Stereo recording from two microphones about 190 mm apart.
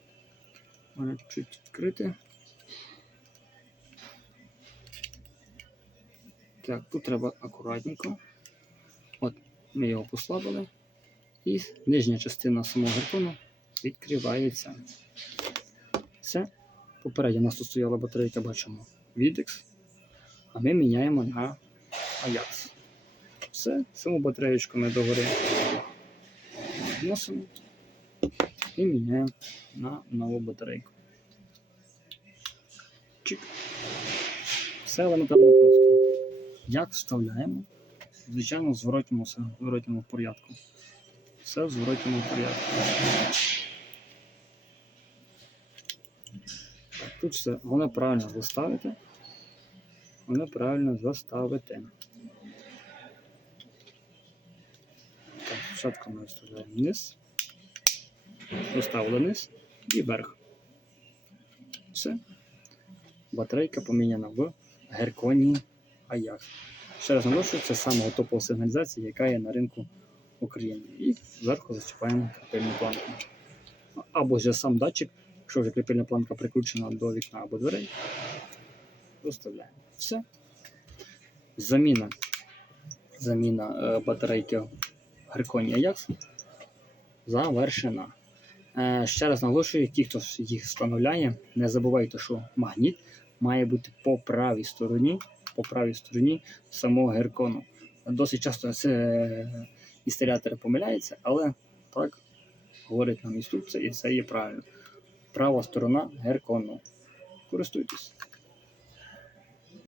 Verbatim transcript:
Можна чуть відкрити. Так, тут треба акуратненько. От, ми його послабили. І нижня частина самого геркону відкривається. Все. Попередньо у нас тут стояла батарейка, бачимо, Videx. А ми міняємо на Ajax. Все, саму батареєчку ми догори вносимо і міняємо на нову батарейку. Чик. Все елементарно просто. Як вставляємо? Звичайно, в зворотньому, зворотньому порядку. Все в зворотньому порядку. Так, тут все, головне правильно заставити. Головне правильно заставити. Так, спочатку ми вставляємо вниз. Поставили низ і вверх. Все. Батарейка поміняна в герконі Ajax. Ще раз наголошую, це саме топова сигналізація, яка є на ринку України. І зверху зачіпаємо кріпильну планку. Або ж сам датчик, якщо вже кріпильна планка прикручена до вікна або дверей, виставляємо. Все. Заміна, заміна е, батарейки в герконі Ajax завершена. Е, ще раз наголошую, ті, хто їх встановляє, не забувайте, що магніт має бути по правій стороні, по правій стороні самого геркону. Досить часто це інсталятори помиляються, але так говорить нам інструкція, і це є правильно. Права сторона геркону. Користуйтесь.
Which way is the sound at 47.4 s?
15° left (ahead or behind).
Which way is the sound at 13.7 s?
10° left (ahead or behind).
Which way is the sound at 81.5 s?
15° left (ahead or behind).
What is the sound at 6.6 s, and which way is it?
Speech, 15° left (ahead or behind).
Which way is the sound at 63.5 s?
15° left (ahead or behind).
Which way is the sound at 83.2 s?
15° left (ahead or behind).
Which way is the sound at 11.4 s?
15° left (ahead or behind).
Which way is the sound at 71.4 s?
10° left (ahead or behind).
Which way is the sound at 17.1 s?
15° left (ahead or behind).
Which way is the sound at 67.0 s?
15° left (ahead or behind).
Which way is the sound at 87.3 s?
20° left (ahead or behind).